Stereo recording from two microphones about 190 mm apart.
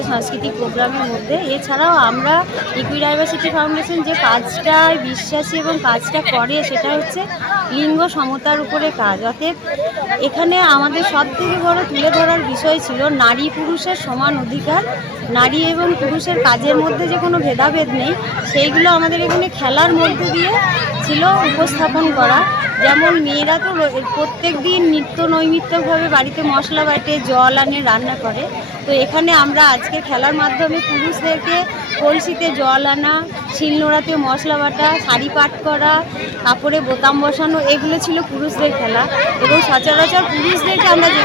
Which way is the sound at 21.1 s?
25° right (ahead or behind).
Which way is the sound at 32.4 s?
25° right (ahead or behind).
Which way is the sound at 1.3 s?
25° right (ahead or behind).